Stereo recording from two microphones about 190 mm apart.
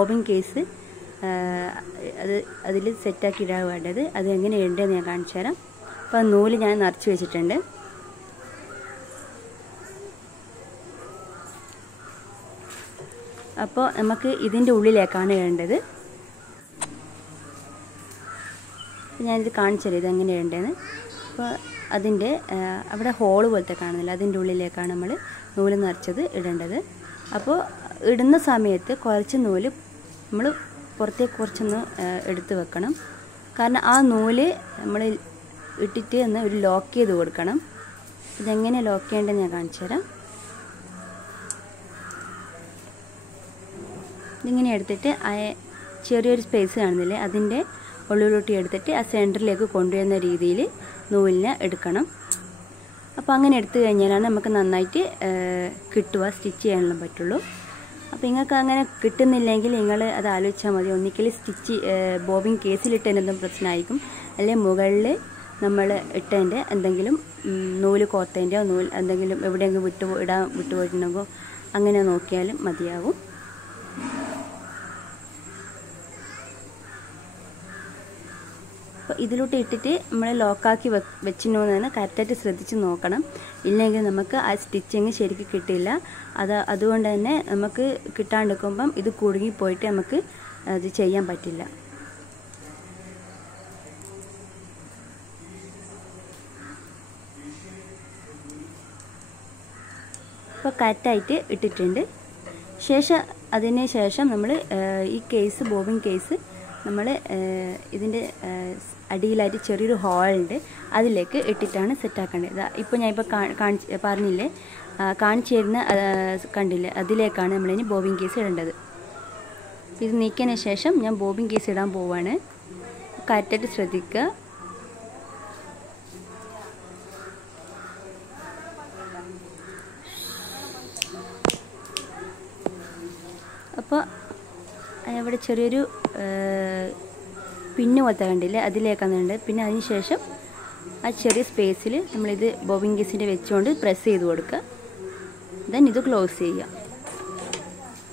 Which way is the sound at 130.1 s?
10° right (ahead or behind).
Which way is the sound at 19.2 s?
15° left (ahead or behind).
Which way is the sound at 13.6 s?
10° left (ahead or behind).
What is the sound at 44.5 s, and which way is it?
Speech, 5° left (ahead or behind).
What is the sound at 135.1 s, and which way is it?
Speech, 5° left (ahead or behind).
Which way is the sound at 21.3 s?
15° left (ahead or behind).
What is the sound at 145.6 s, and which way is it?
Speech, centre (ahead or behind).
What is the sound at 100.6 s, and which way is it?
Speech, 10° left (ahead or behind).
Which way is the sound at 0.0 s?
10° left (ahead or behind).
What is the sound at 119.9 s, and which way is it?
A woman's voice, centre (ahead or behind).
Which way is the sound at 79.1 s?
15° left (ahead or behind).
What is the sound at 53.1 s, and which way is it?
Speech, 10° left (ahead or behind).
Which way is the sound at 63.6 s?
15° left (ahead or behind).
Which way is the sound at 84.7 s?
10° left (ahead or behind).